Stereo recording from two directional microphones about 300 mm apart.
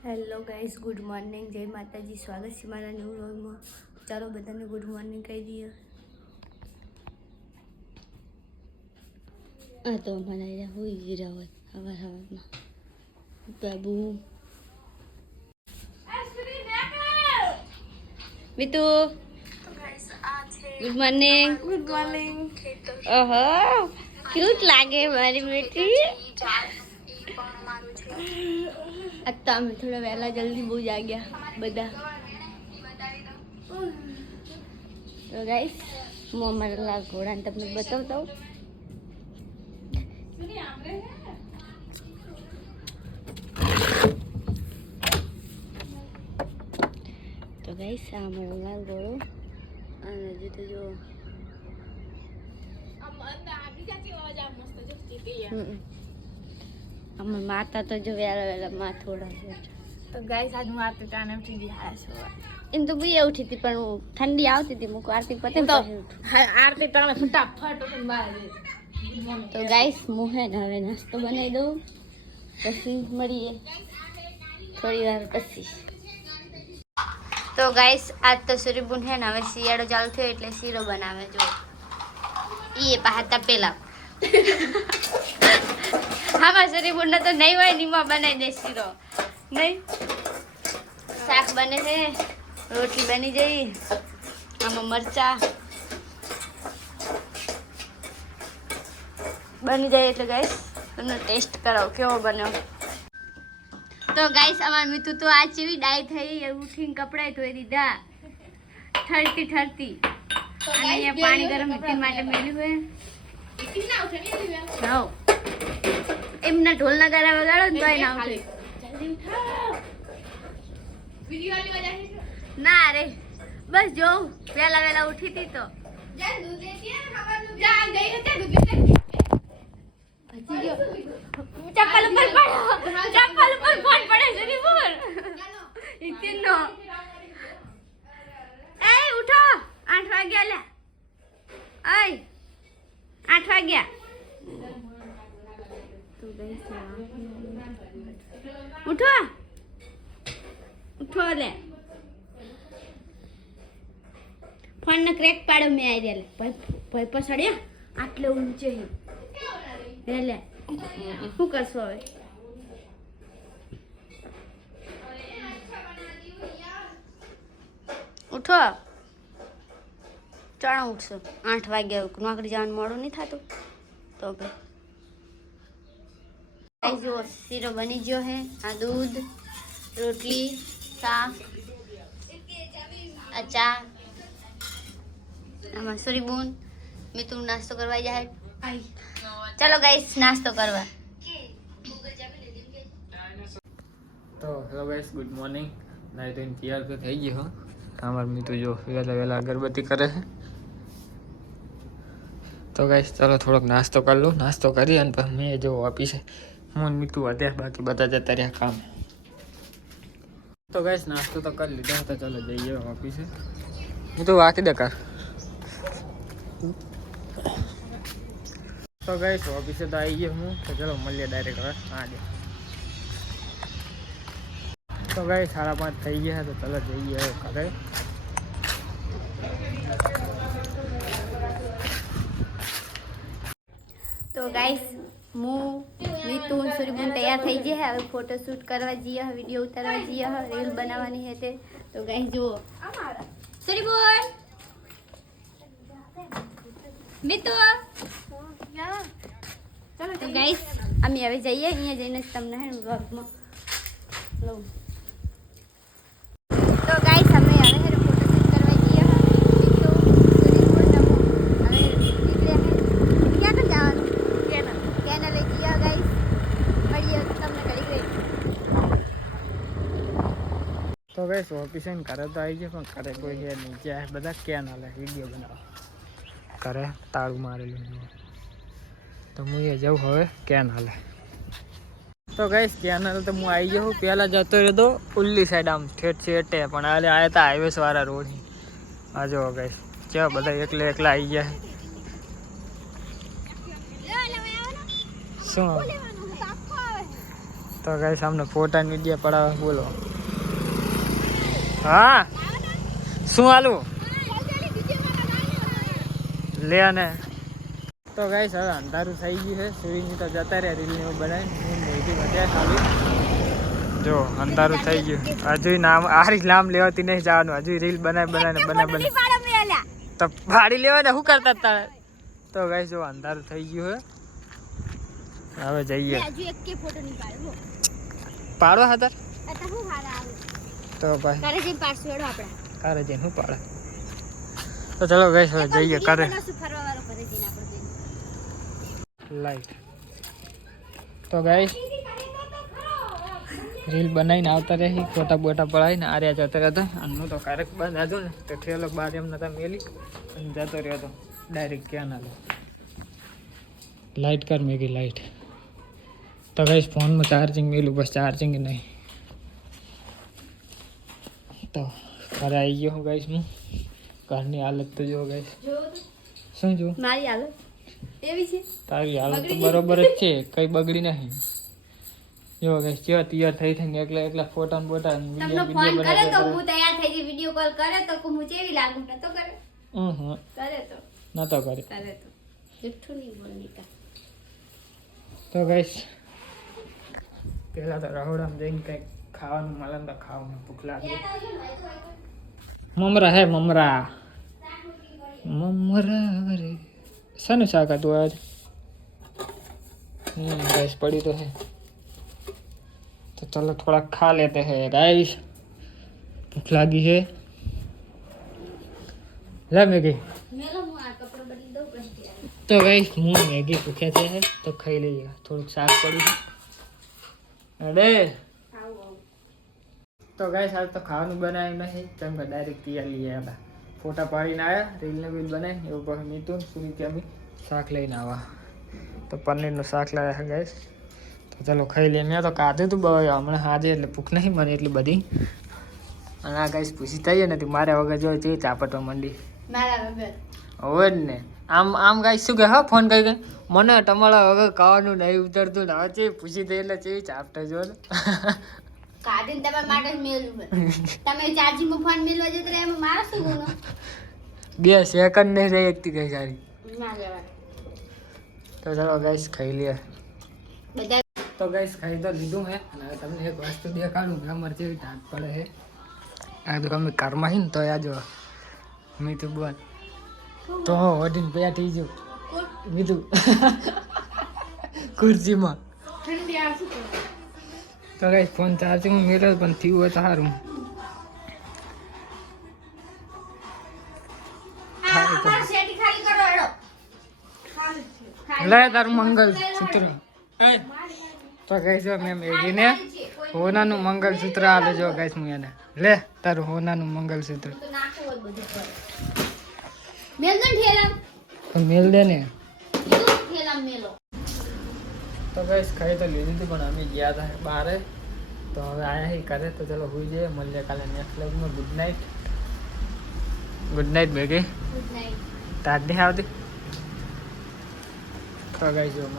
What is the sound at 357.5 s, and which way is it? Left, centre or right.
Speech, centre.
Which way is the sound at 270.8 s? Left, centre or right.
Centre.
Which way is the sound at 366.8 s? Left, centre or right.
Centre.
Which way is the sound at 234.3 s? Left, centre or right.
Centre.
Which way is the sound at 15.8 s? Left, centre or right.
Centre.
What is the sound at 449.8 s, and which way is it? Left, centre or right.
A woman's voice, centre.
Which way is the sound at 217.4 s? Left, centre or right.
Right.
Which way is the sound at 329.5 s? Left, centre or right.
Centre.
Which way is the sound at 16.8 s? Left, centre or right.
Centre.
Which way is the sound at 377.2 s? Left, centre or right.
Centre.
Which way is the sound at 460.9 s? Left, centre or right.
Right.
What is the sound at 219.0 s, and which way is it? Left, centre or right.
Speech, centre.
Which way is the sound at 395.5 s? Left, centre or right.
Centre.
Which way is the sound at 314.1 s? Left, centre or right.
Centre.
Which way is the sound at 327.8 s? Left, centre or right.
Right.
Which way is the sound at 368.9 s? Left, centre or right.
Centre.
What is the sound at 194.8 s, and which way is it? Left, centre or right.
Speech, centre.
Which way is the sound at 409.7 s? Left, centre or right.
Centre.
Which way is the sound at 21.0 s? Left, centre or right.
Centre.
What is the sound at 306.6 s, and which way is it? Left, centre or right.
Speech, centre.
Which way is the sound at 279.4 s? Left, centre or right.
Right.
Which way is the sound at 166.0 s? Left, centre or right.
Centre.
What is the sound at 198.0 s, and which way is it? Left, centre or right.
Speech, centre.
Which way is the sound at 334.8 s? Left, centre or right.
Centre.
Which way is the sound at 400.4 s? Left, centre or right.
Centre.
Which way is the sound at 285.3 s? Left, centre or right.
Centre.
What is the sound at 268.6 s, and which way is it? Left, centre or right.
Boat, centre.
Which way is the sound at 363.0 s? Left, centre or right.
Centre.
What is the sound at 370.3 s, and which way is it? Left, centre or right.
Speech, centre.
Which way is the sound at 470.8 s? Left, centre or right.
Centre.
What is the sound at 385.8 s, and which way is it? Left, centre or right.
A woman's voice, centre.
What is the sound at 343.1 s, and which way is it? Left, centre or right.
Children playing, centre.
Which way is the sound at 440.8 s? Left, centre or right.
Centre.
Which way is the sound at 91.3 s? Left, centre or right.
Centre.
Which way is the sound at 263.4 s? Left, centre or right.
Centre.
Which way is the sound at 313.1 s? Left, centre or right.
Left.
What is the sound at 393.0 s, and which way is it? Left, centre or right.
Mantra, centre.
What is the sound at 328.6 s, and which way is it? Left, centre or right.
Speech, right.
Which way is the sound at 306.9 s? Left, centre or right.
Centre.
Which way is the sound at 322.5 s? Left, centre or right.
Centre.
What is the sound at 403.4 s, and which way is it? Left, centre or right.
Speech, centre.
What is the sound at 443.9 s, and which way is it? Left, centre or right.
Speech, right.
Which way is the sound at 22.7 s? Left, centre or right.
Centre.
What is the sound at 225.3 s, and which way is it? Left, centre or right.
Speech, centre.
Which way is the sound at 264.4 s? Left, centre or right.
Centre.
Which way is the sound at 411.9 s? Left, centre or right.
Centre.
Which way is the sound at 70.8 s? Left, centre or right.
Centre.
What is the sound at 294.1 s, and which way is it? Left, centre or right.
Vehicle, centre.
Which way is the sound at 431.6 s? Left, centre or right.
Right.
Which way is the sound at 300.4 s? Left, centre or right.
Centre.